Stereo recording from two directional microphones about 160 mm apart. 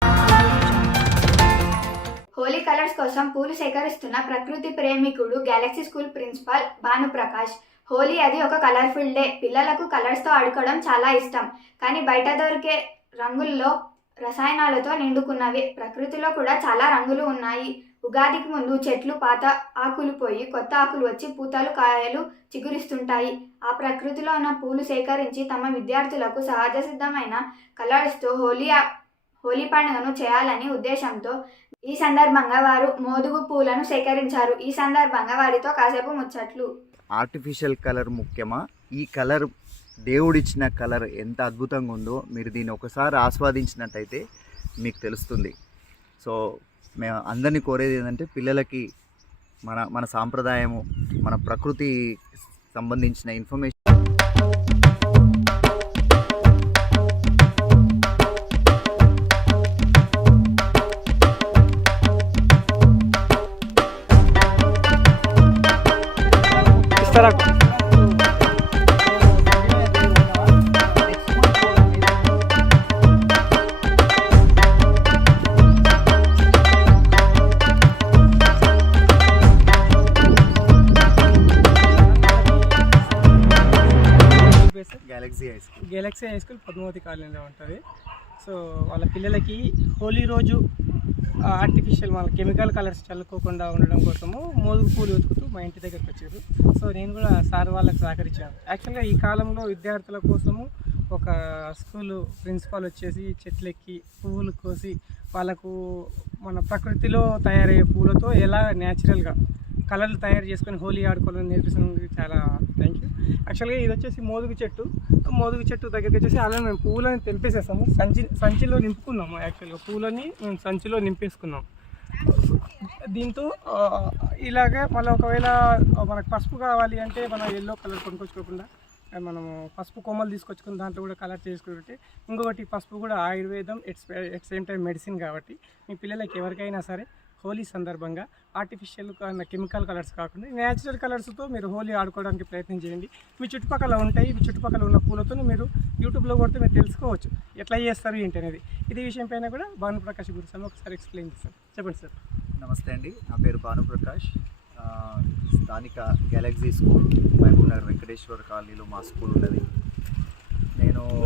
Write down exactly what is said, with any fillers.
Holi colours కోసం పూలు సేకరిస్తున్న ప్రకృతి ప్రేమికుడు Galaxy school principal Bhanuprakash. Holi అది ఒక కలర్ఫుల్ డే. పిల్లలకు కలర్స్తో ఆడుకోవడం చాలా ఇష్టం. కానీ బయట దొరికే రంగుల్లో రసాయనాలతో నిండుకున్నవి. ప్రకృతిలో కూడా చాలా రంగులు ఉన్నాయి. ఉగాదికి ముందు చెట్లు పాత ఆకులు పోయి కొత్త ఆకులు వచ్చి పూతలు కాయలు చిగురిస్తుంటాయి. ఆ ప్రకృతిలో ఉన్న పూలు సేకరించి తమ విద్యార్థులకు సహజ సిద్ధమైన కలర్స్తో హోలీ హోలీ పండుగను చేయాలని ఉద్దేశంతో ఈ సందర్భంగా వారు మోదుగు పూలను సేకరించారు. ఈ సందర్భంగా వారితో కాసేపు ముచ్చట్లు. ఆర్టిఫిషియల్ కలర్ ముఖ్యమా? ఈ కలర్ దేవుడిచ్చిన కలర్ ఎంత అద్భుతంగా ఉందో మీరు దీన్ని ఒకసారి ఆస్వాదించినట్టయితే మీకు తెలుస్తుంది. సో మేము అందరినీ కోరేది ఏంటంటే పిల్లలకి మన మన సాంప్రదాయము, మన ప్రకృతి సంబంధించిన information Galaxy high school Galaxy high school Padmavati కాలనీలో ఉంటుంది. సో వాళ్ళ పిల్లలకి హోలీ రోజు ఆర్టిఫిషియల్ మన కెమికల్ కలర్స్ చల్లుకోకుండా ఉండడం కోసము మోదుగు పూలు వెతుకుతూ మా ఇంటి దగ్గరికి వచ్చారు. సో నేను కూడా సార్ వాళ్ళకి సహకరించాను. యాక్చువల్గా ఈ కాలంలో విద్యార్థుల కోసము ఒక స్కూలు ప్రిన్సిపాల్ వచ్చేసి చెట్లెక్కి పువ్వులు కోసి వాళ్ళకు మన ప్రకృతిలో తయారయ్యే పూలతో ఎలా న్యాచురల్గా కలర్లు తయారు చేసుకొని హోలీ ఆడుకోవాలని నేర్పిస్తున్నందుకు చాలా థ్యాంక్ యూ. యాక్చువల్గా ఇది వచ్చేసి మోదుగు చెట్టు. మోదుగు చెట్టు దగ్గరికి వచ్చేసి అలా మేము పూలని తెంపేసేసాము. సంచి సంచిలో నింపుకున్నాము. యాక్చువల్గా పూలని మేము సంచిలో నింపేసుకున్నాం. దీంతో ఇలాగే మళ్ళీ ఒకవేళ మనకు పసుపు కావాలి అంటే మనం ఎల్లో కలర్ కొనుక్కొచ్చుకోకుండా మనము పసుపు కొమ్మలు తీసుకొచ్చుకుని దాంట్లో కూడా కలర్ చేసుకుంటే, ఇంకొకటి పసుపు కూడా ఆయుర్వేదం ఎట్స్ ఎట్ సేమ్ టైం మెడిసిన్ కాబట్టి మీ పిల్లలకి ఎవరికైనా సరే హోలీ సందర్భంగా ఆర్టిఫిషియల్ కెమికల్ కలర్స్ కాకుండా న్యాచురల్ కలర్స్తో మీరు హోలీ ఆడుకోవడానికి ప్రయత్నం చేయండి. మీ చుట్టుపక్కల ఉంటాయి. మీ చుట్టుపక్కల ఉన్న పూలతో మీరు యూట్యూబ్లో కొడితే మీరు తెలుసుకోవచ్చు ఎట్లా చేస్తారు ఏంటి అనేది. ఇది విషయం పైన కూడా భానుప్రకాష్ గురించి ఒకసారి ఎక్స్ప్లెయిన్ చేస్తాను. చెప్పండి సార్. నమస్తే అండి, నా పేరు భానుప్రకాష్. స్థానిక గెలాక్సీ స్కూల్ మహబూబ్నగర్ వెంకటేశ్వర కాలనీలో మా స్కూల్ ఉన్నది. నేను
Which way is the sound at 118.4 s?
5° left (ahead or behind).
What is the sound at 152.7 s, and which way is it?
Speech, 10° right (ahead or behind).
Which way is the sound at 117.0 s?
20° left (ahead or behind).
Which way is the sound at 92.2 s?
5° left (ahead or behind).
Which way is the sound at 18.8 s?
10° left (ahead or behind).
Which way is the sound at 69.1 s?
Centre (ahead or behind).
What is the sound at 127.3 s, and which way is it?
Speech, 10° left (ahead or behind).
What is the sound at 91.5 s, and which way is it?
Speech, 10° left (ahead or behind).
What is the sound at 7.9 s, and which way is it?
A woman's voice, 5° left (ahead or behind).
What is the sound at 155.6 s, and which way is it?
Speech, 5° right (ahead or behind).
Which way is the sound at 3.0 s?
Centre (ahead or behind).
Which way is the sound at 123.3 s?
Centre (ahead or behind).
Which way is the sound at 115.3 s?
10° left (ahead or behind).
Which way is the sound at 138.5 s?
Centre (ahead or behind).